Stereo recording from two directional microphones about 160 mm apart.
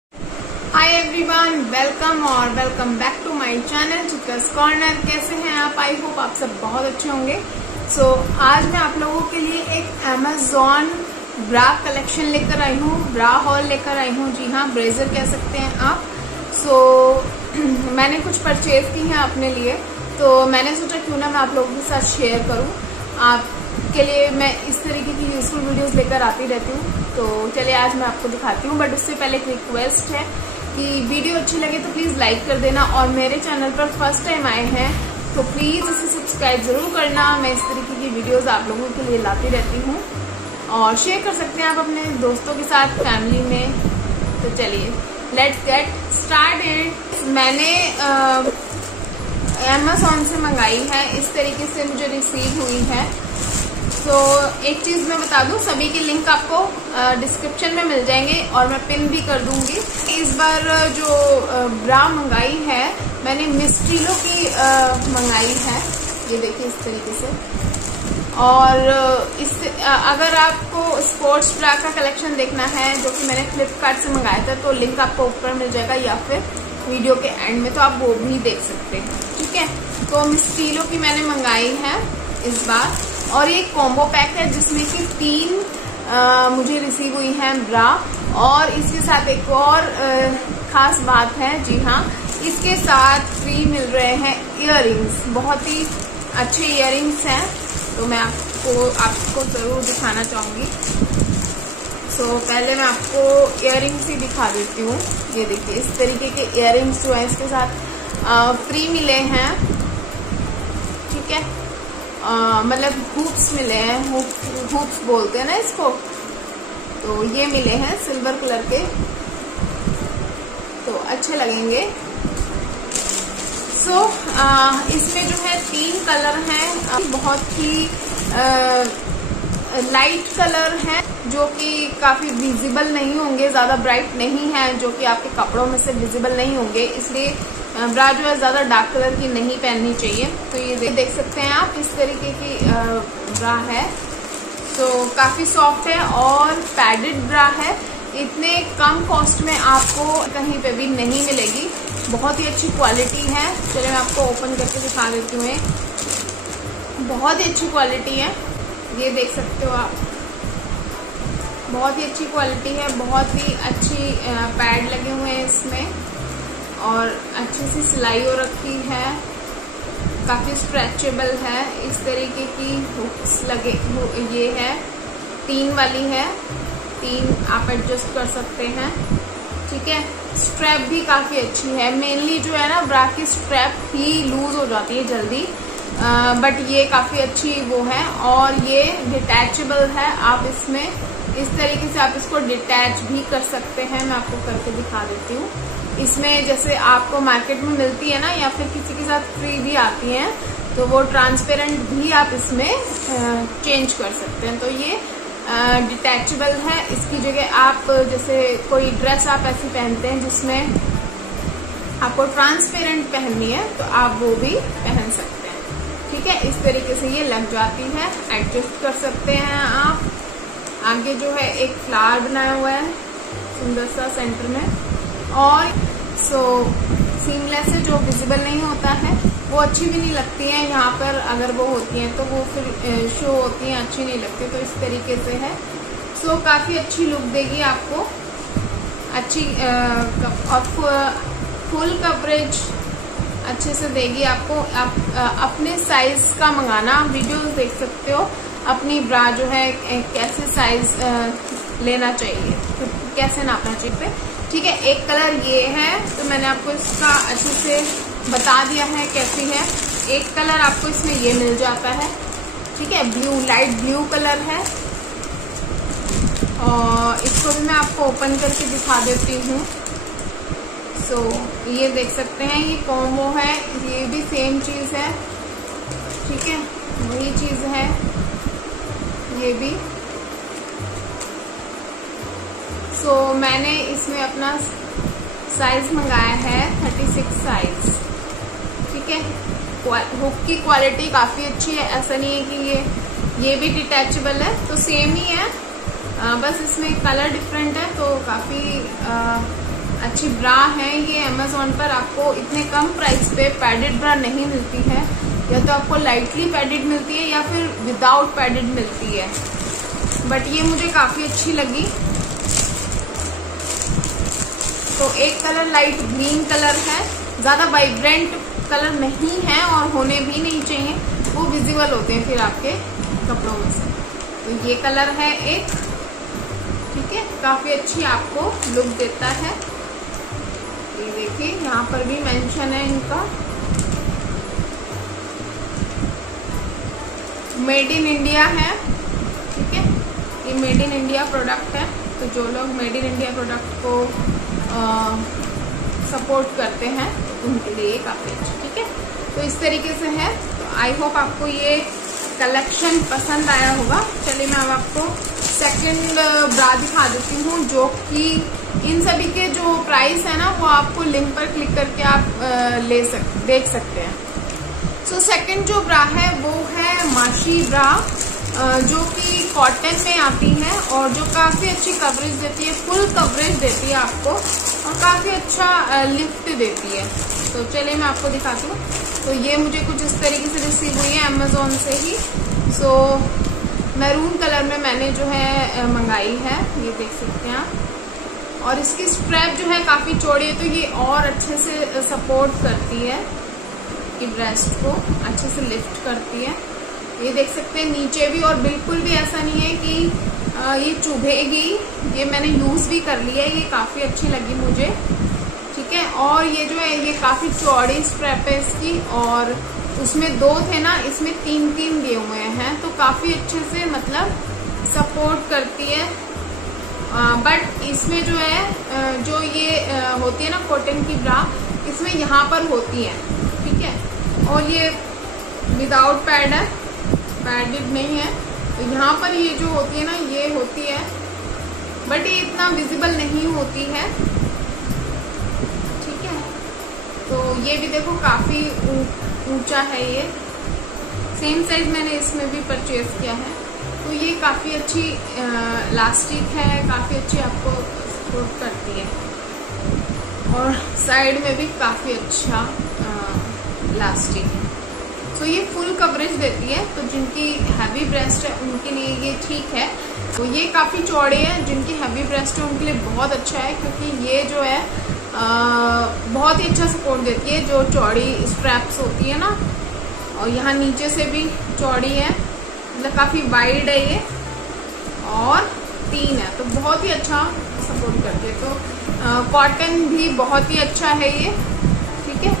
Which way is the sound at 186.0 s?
10° left (ahead or behind).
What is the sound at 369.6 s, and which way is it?
A woman's voice, 10° left (ahead or behind).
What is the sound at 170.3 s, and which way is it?
A woman's voice, 10° left (ahead or behind).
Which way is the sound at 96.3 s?
10° left (ahead or behind).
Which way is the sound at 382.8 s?
5° left (ahead or behind).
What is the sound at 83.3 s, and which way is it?
A woman's voice, 10° left (ahead or behind).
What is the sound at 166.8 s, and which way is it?
A woman's voice, 10° left (ahead or behind).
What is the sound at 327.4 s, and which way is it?
A woman's voice, 10° left (ahead or behind).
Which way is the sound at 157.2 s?
10° left (ahead or behind).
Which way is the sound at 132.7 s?
10° left (ahead or behind).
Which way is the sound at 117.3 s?
10° left (ahead or behind).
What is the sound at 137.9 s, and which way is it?
A woman's voice, 10° left (ahead or behind).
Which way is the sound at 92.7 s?
10° left (ahead or behind).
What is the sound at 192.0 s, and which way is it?
A woman's voice, 10° left (ahead or behind).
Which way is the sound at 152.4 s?
10° left (ahead or behind).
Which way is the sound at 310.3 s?
10° left (ahead or behind).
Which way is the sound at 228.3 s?
10° left (ahead or behind).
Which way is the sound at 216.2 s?
10° left (ahead or behind).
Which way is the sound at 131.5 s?
5° left (ahead or behind).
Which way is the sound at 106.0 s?
15° left (ahead or behind).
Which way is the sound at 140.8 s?
5° left (ahead or behind).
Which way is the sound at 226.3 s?
10° left (ahead or behind).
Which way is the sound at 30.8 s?
10° left (ahead or behind).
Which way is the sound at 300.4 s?
10° left (ahead or behind).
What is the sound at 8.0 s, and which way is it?
A woman's voice, 10° left (ahead or behind).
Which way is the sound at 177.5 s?
10° left (ahead or behind).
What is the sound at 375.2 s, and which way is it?
A woman's voice, 10° left (ahead or behind).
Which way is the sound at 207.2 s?
10° left (ahead or behind).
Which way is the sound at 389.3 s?
5° left (ahead or behind).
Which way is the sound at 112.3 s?
10° left (ahead or behind).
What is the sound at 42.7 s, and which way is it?
A woman's voice, 10° left (ahead or behind).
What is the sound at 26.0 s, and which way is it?
A woman's voice, 15° left (ahead or behind).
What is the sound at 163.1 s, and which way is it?
A woman's voice, 10° left (ahead or behind).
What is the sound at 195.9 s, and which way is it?
A woman's voice, 10° left (ahead or behind).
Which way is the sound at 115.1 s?
10° left (ahead or behind).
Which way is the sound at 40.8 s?
10° left (ahead or behind).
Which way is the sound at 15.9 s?
5° left (ahead or behind).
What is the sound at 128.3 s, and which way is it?
A woman's voice, 10° left (ahead or behind).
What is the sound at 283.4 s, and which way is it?
A woman's voice, 10° left (ahead or behind).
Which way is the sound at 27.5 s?
10° left (ahead or behind).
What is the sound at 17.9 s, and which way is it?
A woman's voice, 10° left (ahead or behind).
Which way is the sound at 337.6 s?
10° left (ahead or behind).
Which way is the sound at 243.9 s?
5° left (ahead or behind).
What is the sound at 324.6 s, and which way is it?
A woman's voice, 10° left (ahead or behind).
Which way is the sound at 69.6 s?
10° left (ahead or behind).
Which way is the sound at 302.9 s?
10° left (ahead or behind).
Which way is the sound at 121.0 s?
15° left (ahead or behind).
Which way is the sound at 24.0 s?
5° left (ahead or behind).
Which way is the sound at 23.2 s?
10° left (ahead or behind).